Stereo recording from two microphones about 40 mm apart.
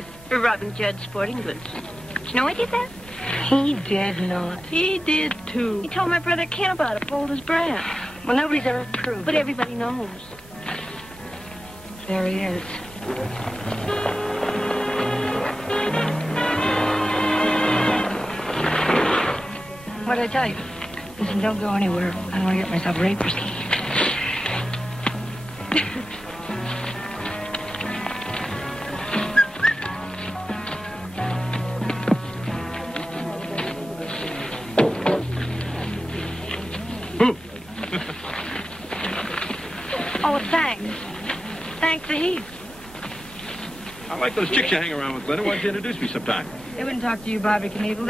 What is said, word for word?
Robbing Judd Sporting Goods. Did you know he did that? He did not. He did, too. He told my brother Ken about it, bold as brass. Well, nobody's ever proved But it. everybody knows. There he is. What did I tell you? Listen, don't go anywhere. I don't want to get myself raped or something. Oh, thanks. Thanks a heap. I like those chicks you hang around with, Glenda. Why don't you introduce me sometime? They wouldn't talk to you, Bobby Knievel.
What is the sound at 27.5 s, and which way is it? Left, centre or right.
Music, left.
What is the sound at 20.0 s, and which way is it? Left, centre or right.
A woman's voice, centre.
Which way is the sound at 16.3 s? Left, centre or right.
Centre.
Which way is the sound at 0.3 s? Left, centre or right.
Centre.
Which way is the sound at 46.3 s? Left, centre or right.
Centre.